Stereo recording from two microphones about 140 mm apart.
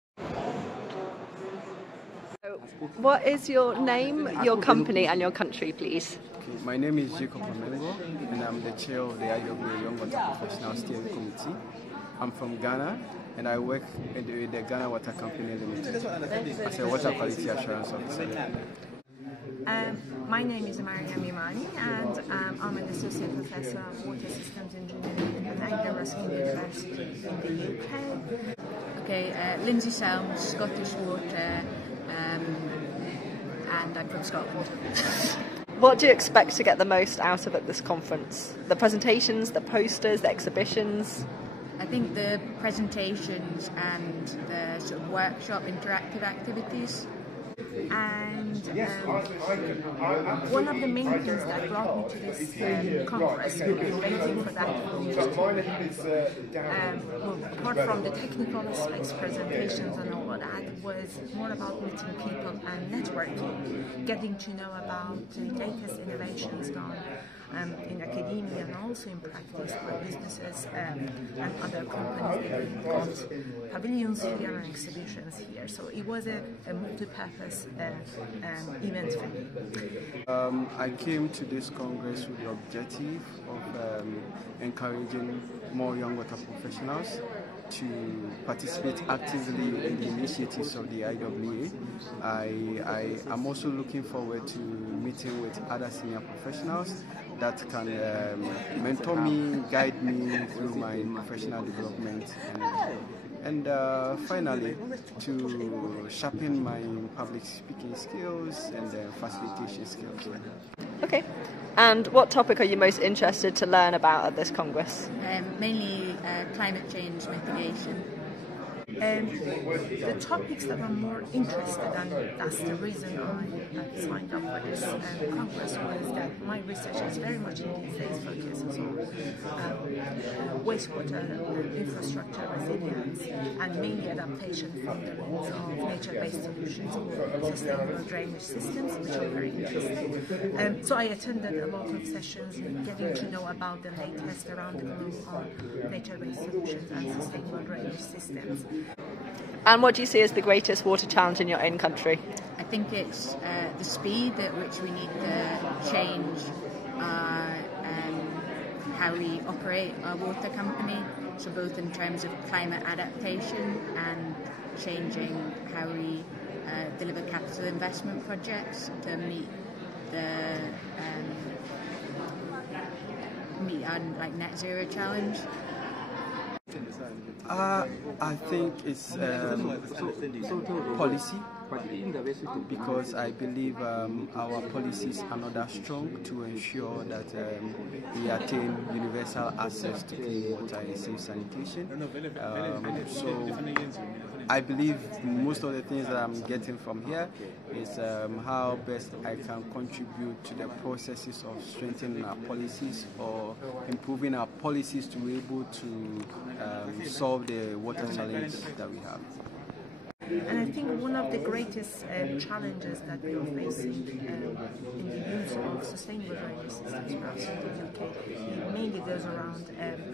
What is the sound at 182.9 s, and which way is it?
A man's voice, 20° left (ahead or behind).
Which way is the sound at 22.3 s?
20° left (ahead or behind).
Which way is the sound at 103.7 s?
25° left (ahead or behind).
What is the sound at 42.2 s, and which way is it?
A woman's voice, 20° left (ahead or behind).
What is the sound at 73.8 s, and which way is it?
Speech, 20° left (ahead or behind).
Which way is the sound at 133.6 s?
15° left (ahead or behind).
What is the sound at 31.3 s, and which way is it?
A woman's voice, 15° left (ahead or behind).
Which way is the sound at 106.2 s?
25° left (ahead or behind).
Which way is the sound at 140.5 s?
15° left (ahead or behind).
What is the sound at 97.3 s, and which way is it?
Speech, 25° left (ahead or behind).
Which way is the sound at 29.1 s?
15° left (ahead or behind).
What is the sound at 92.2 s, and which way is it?
Speech, 25° left (ahead or behind).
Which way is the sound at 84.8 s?
25° left (ahead or behind).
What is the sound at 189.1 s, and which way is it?
A man's voice, 25° left (ahead or behind).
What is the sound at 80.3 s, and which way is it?
Speech, 20° left (ahead or behind).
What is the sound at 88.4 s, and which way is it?
Speech, 25° left (ahead or behind).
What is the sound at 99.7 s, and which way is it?
Speech, 25° left (ahead or behind).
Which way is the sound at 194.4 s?
20° left (ahead or behind).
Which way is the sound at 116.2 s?
15° left (ahead or behind).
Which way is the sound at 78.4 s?
15° left (ahead or behind).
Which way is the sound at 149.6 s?
15° left (ahead or behind).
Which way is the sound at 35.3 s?
15° left (ahead or behind).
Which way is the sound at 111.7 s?
15° left (ahead or behind).